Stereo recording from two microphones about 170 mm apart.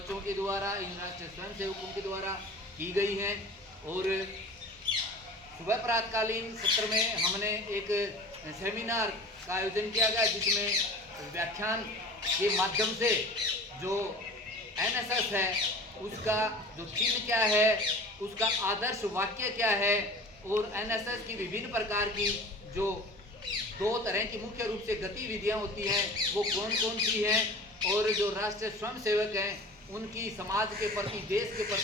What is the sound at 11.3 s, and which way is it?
A man's voice, 15° right (ahead or behind).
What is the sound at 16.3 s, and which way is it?
A man's voice, 15° right (ahead or behind).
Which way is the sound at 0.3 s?
15° right (ahead or behind).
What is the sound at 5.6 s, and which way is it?
A man's voice, 15° right (ahead or behind).